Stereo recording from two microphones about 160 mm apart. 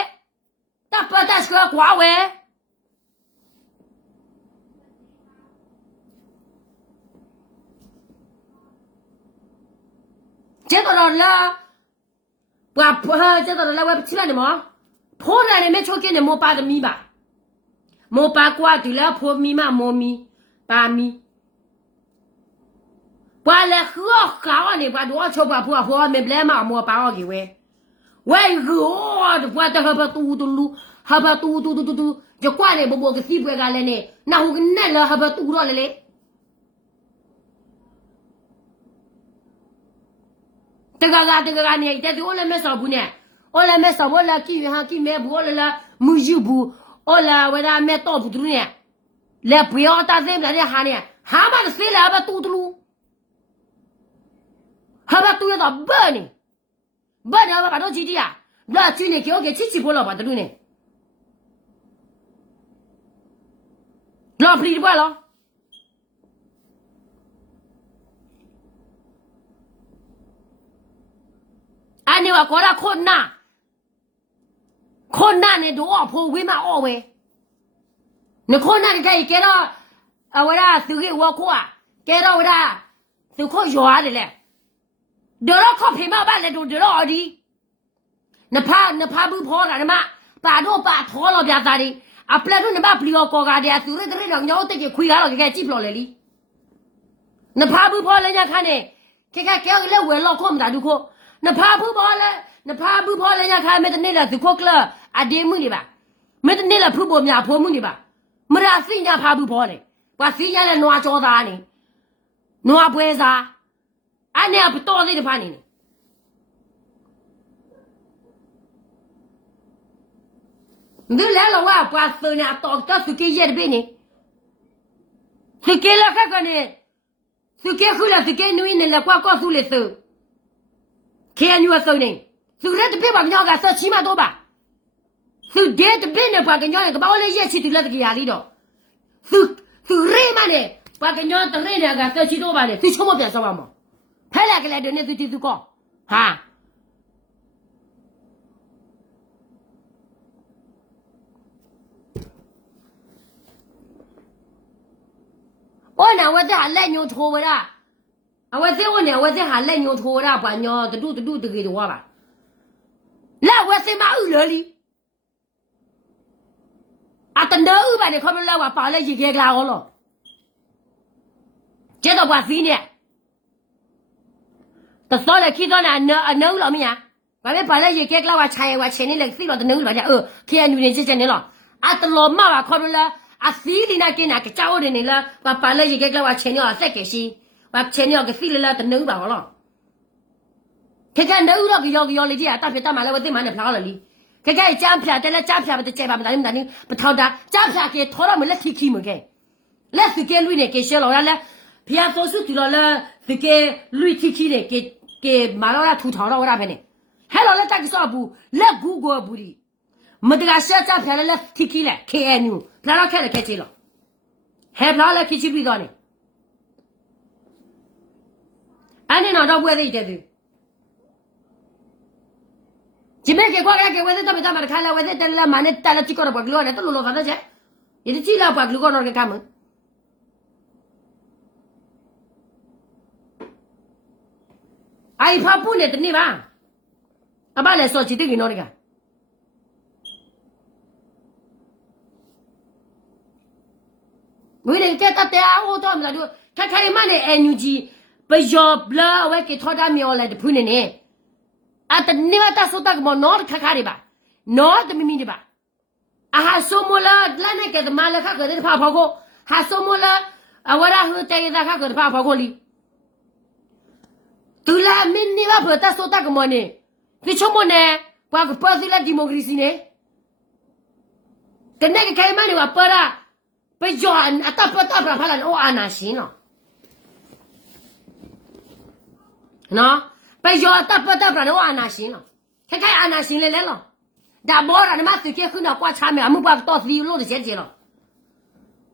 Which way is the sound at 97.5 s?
15° left (ahead or behind).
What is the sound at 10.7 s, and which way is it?
A woman's voice, 20° left (ahead or behind).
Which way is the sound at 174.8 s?
15° left (ahead or behind).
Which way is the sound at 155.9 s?
20° left (ahead or behind).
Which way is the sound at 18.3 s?
5° left (ahead or behind).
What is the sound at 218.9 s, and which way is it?
A woman's voice, 15° left (ahead or behind).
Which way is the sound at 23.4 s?
15° left (ahead or behind).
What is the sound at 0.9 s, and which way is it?
Speech, 20° left (ahead or behind).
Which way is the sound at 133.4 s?
15° left (ahead or behind).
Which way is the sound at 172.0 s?
10° left (ahead or behind).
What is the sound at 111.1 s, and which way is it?
Speech, 15° left (ahead or behind).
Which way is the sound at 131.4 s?
15° left (ahead or behind).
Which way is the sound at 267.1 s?
5° left (ahead or behind).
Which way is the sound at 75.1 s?
10° left (ahead or behind).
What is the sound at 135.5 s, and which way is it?
A woman's voice, 15° left (ahead or behind).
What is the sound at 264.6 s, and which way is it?
A woman's voice, 15° left (ahead or behind).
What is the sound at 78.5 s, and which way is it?
A woman's voice, 20° left (ahead or behind).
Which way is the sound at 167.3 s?
20° left (ahead or behind).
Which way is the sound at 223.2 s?
20° left (ahead or behind).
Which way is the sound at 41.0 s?
15° left (ahead or behind).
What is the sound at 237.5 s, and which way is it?
A woman's voice, 15° left (ahead or behind).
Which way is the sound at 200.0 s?
20° left (ahead or behind).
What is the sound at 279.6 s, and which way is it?
A woman's voice, 15° left (ahead or behind).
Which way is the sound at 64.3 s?
15° left (ahead or behind).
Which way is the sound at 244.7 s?
20° left (ahead or behind).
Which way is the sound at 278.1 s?
30° right (ahead or behind).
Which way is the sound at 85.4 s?
15° left (ahead or behind).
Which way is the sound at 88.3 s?
15° left (ahead or behind).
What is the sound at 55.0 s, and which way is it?
Speech, 15° left (ahead or behind).